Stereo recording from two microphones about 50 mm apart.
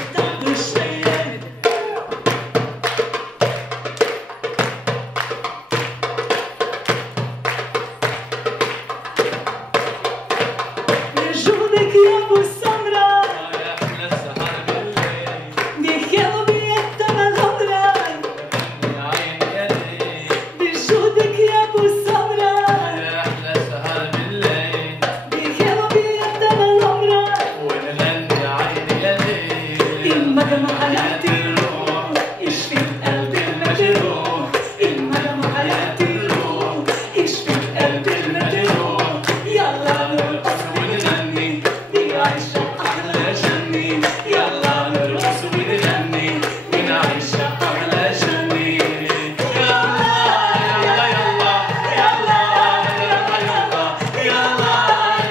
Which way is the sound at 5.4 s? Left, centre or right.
Right.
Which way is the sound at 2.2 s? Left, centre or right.
Right.